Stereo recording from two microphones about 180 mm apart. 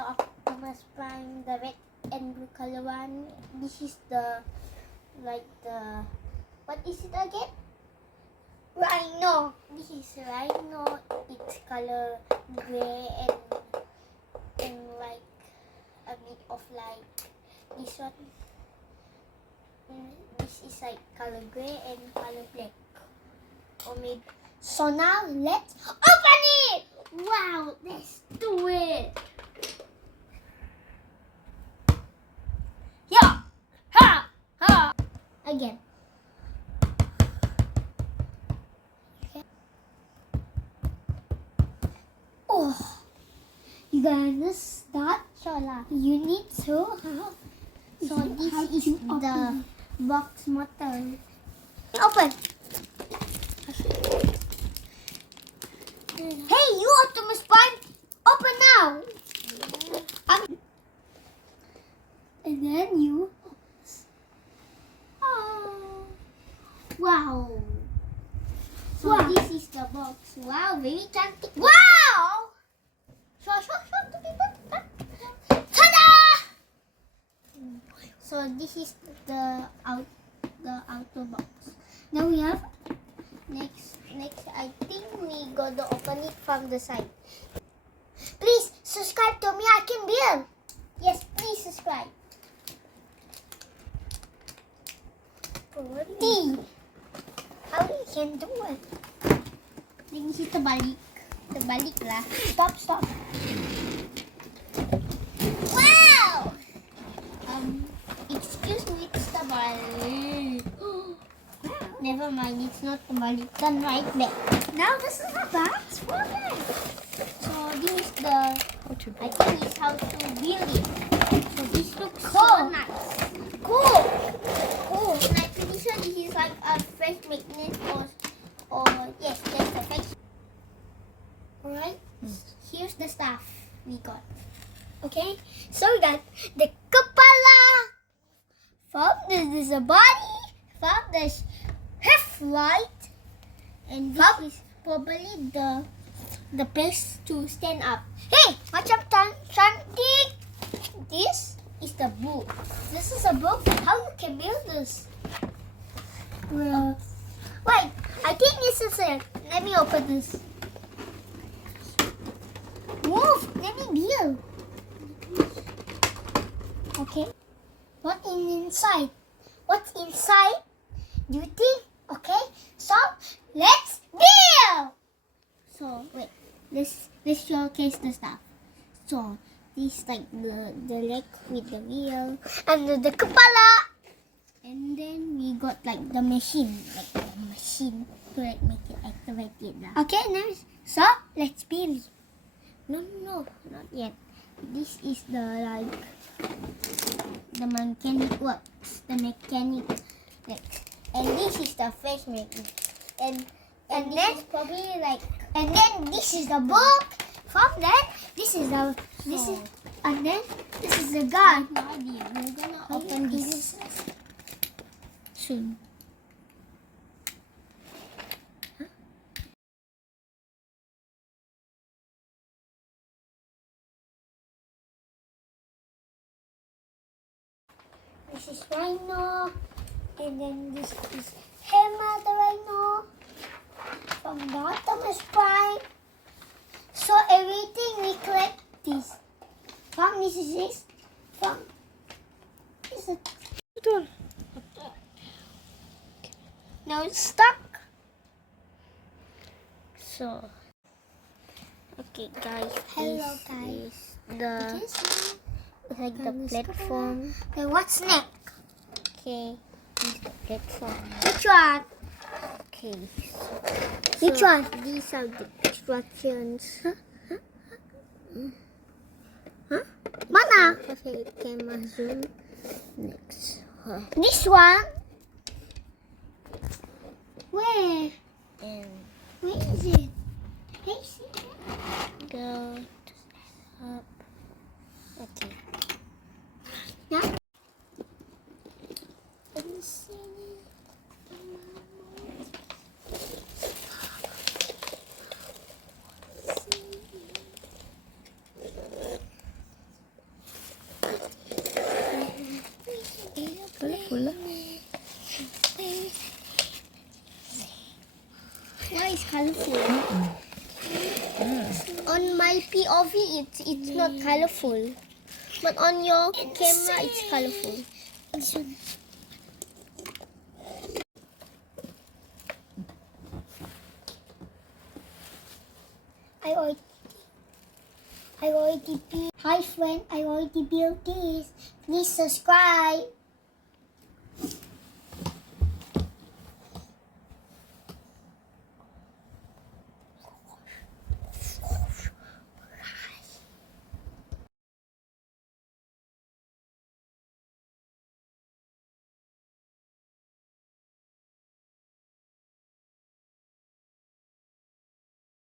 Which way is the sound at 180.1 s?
35° right (ahead or behind).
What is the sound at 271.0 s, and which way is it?
A woman's voice, 20° right (ahead or behind).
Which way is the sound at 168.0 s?
20° right (ahead or behind).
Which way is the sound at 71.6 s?
5° right (ahead or behind).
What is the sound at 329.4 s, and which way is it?
A child's voice, 30° right (ahead or behind).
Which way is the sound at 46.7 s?
25° right (ahead or behind).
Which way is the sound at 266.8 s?
5° left (ahead or behind).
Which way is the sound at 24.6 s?
35° right (ahead or behind).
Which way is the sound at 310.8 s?
45° right (ahead or behind).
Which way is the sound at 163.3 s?
40° right (ahead or behind).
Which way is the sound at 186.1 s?
25° right (ahead or behind).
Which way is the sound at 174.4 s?
15° right (ahead or behind).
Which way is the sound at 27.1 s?
5° right (ahead or behind).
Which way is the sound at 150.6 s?
35° right (ahead or behind).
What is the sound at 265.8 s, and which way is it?
Speech, 15° right (ahead or behind).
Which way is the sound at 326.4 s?
15° right (ahead or behind).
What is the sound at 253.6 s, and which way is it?
A woman's voice, 15° right (ahead or behind).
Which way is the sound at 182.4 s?
10° right (ahead or behind).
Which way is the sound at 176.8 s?
40° right (ahead or behind).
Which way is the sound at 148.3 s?
15° right (ahead or behind).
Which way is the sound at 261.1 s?
Centre (ahead or behind).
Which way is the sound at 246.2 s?
30° right (ahead or behind).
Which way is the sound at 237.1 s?
40° right (ahead or behind).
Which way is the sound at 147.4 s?
35° right (ahead or behind).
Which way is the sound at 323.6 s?
15° right (ahead or behind).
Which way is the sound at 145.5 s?
35° right (ahead or behind).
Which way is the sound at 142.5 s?
55° right (ahead or behind).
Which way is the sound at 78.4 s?
15° right (ahead or behind).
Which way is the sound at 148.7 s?
Centre (ahead or behind).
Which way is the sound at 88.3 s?
5° right (ahead or behind).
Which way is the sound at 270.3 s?
5° left (ahead or behind).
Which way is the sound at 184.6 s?
45° right (ahead or behind).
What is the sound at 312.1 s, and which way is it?
A child's voice, 50° left (ahead or behind).